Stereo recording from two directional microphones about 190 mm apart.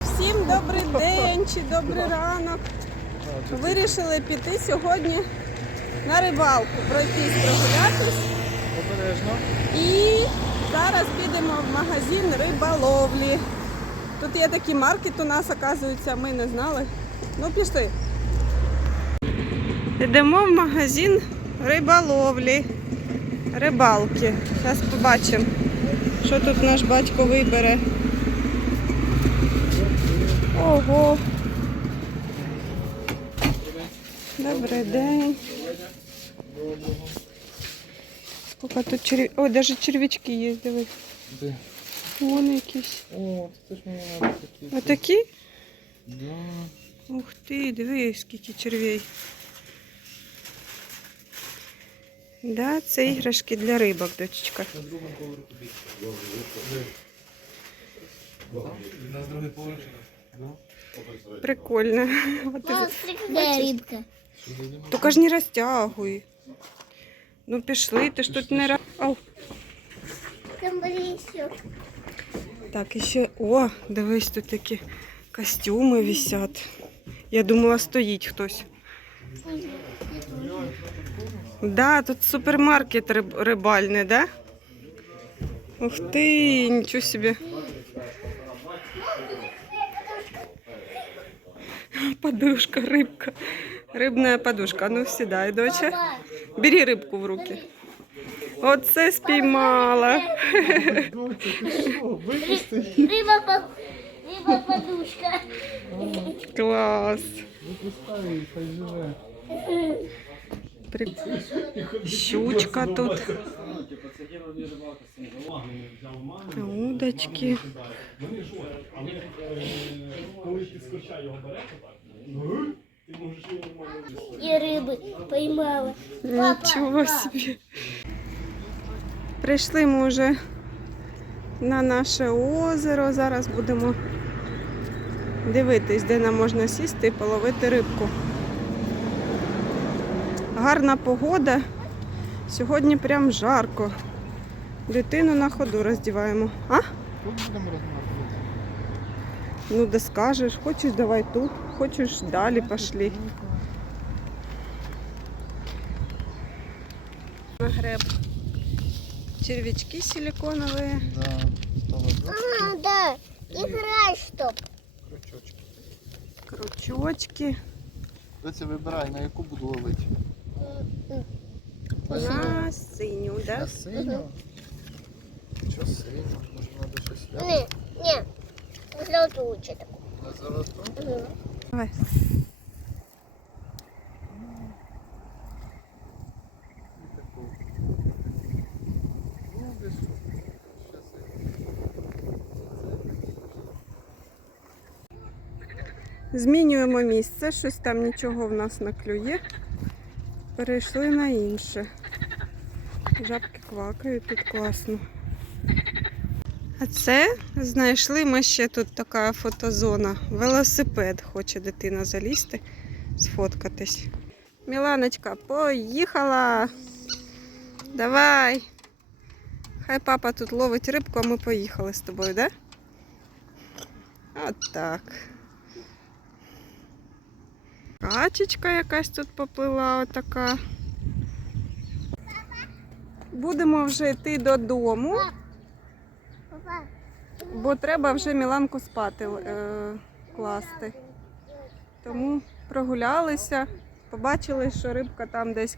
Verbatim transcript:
Всім добрий день чи добрий ранок. Вирішили піти сьогодні на рибалку, пройтись, прогулятись. Обережно. І зараз підемо в магазин риболовлі. Тут є такий маркет у нас, оказується, ми не знали. Ну, пішли. Йдемо в магазин риболовлі, рибалки. Зараз побачимо, що тут наш батько вибере. Ого! Добрий день. Сколько тут черв'ячки. Ой, навіть черв'ячки є, диви. Де? Вон якісь. О, це ж мені треба такі. Отакі? Да. Ух ти, диви, скільки червей. Да, це іграшки для рибок, дочечка. На другому поверху більше. На другий поверх? Прикольно. Де рибка? Тільки ж не розтягуй. Ну пішли, ти ж тут не раз... Ау. Так, і ще... О, дивись, тут такі костюми висять. Я думала, стоїть хтось. Да, тут супермаркет риб... рибальний, да? Ух ти, нічого собі. Подушка, рыбка. Рыбная подушка. Ну, сідай, доча. Бери рибку в руки. Оце спіймала. Риба подушка. Клас. Щучка тут. Удочки. И рыбы поймала. Ничего себе. Прийшли ми вже на наше озеро. Зараз будемо дивитись, де нам можна сісти і половити рибку. Гарна погода. Сьогодні прям жарко. Дитину на ходу роздіваємо. А? Тут будемо розмовляти. Ну, да скажеш, хочеш давай тут, хочеш далі пошли. Нагреб. Червячки силиконовые. Да. А, да. Играй, чтоб. Крючочки. Крючочки. Доця, вибирай, на яку буду ловити. На синю, да? На синю? Що синю? Може, треба щось ясно? Ні, ні. На золоту чи таку. На золоту? Угу. Давай. Змінюємо місце, щось там нічого в нас не клює. Перейшли на інше. Жабки квакають, тут класно. А це знайшли ми ще тут така фотозона. Велосипед, хоче дитина залізти, сфоткатись. Міланочка, поїхала! Давай! Хай папа тут ловить рибку, а ми поїхали з тобою, да? От так. Качечка якась тут поплила, отака. Будемо вже йти додому, бо треба вже Міланку спати е, класти. Тому прогулялися, побачили, що рибка там десь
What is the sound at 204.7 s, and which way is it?
Speech, 10° left (ahead or behind).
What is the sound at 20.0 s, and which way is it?
Speech, 10° left (ahead or behind).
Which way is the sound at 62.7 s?
25° left (ahead or behind).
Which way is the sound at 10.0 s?
15° left (ahead or behind).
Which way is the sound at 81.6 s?
20° left (ahead or behind).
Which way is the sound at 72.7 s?
35° left (ahead or behind).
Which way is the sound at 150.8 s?
15° left (ahead or behind).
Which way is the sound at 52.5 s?
10° left (ahead or behind).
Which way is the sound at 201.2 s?
15° left (ahead or behind).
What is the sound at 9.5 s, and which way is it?
Speech, 50° left (ahead or behind).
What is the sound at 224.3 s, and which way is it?
Speech, 20° left (ahead or behind).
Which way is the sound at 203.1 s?
20° left (ahead or behind).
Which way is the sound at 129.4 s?
Centre (ahead or behind).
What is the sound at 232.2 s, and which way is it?
Children playing, 40° right (ahead or behind).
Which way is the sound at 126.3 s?
10° left (ahead or behind).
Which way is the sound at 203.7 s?
5° left (ahead or behind).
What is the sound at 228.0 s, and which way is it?
Speech, 5° left (ahead or behind).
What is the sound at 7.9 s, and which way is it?
Vehicle, 20° right (ahead or behind).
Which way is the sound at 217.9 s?
15° left (ahead or behind).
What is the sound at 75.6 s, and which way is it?
Speech, 30° left (ahead or behind).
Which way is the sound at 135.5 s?
Centre (ahead or behind).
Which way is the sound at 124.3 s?
30° left (ahead or behind).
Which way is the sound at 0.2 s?
20° left (ahead or behind).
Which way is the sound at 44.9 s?
15° left (ahead or behind).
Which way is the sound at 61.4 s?
15° left (ahead or behind).